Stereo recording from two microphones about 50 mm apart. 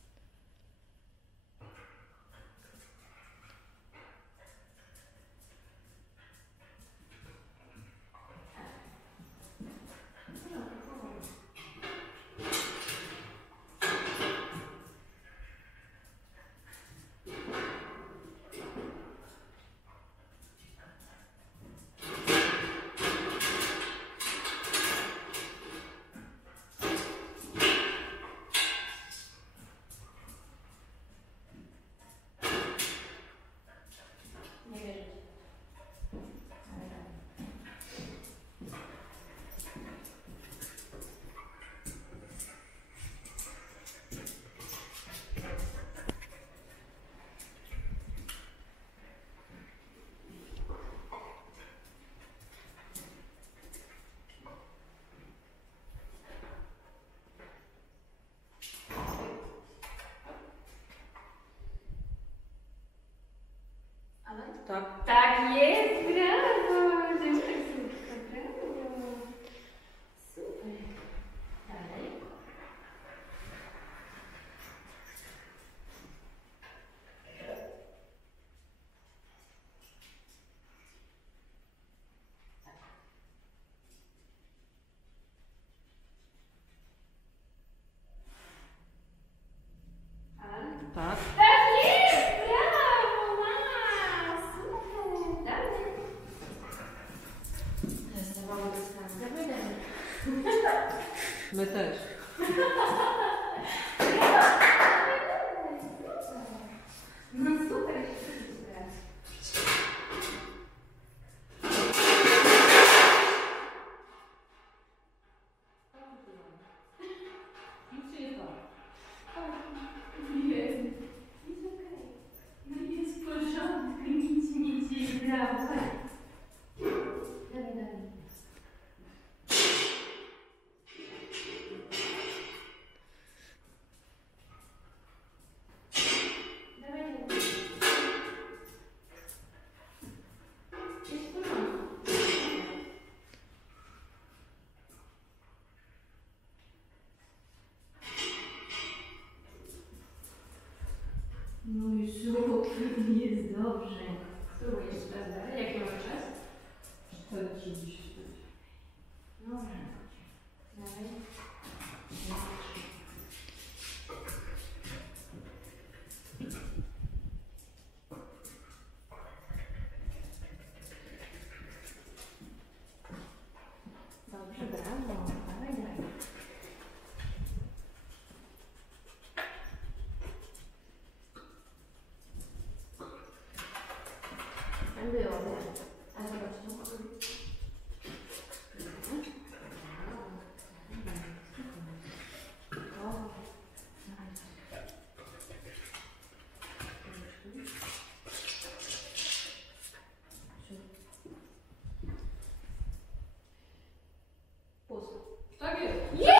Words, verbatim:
Tak. Tak jest, brawo! Dziewczynka, brawo! Super. Dalej. Tak. My też. No super. Nic się nie stało. Jest. Jest okej. No jest w porządku, nic nie dzieje. Brawo. Dalej, dalej. No i super, jest dobrze. Spróbuj jeszcze raz dalej. Jaki mamy czas? cztery trzydzieści pięć. Dobra. Dalej. Dobrze, brawo. Dawaj, dalej. Było, a zobacz tu. Pusto. Tak jest.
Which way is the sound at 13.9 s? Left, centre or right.
Centre.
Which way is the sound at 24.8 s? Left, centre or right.
Centre.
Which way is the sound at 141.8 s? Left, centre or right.
Centre.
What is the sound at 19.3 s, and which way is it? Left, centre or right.
Dog, centre.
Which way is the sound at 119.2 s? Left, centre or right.
Centre.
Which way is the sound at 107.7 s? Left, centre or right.
Left.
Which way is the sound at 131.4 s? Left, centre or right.
Centre.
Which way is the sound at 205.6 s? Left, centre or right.
Centre.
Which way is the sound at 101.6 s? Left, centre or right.
Centre.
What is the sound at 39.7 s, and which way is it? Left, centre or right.
Dog, centre.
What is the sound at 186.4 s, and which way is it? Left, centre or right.
Speech, left.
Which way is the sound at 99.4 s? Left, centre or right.
Left.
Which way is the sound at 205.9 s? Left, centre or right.
Centre.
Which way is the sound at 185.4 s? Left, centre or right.
Left.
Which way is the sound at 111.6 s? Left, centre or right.
Centre.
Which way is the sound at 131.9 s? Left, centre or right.
Left.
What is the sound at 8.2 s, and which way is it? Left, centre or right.
Dog, centre.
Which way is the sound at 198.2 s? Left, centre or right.
Left.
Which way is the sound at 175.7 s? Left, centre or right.
Centre.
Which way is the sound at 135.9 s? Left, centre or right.
Centre.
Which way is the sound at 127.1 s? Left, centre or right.
Centre.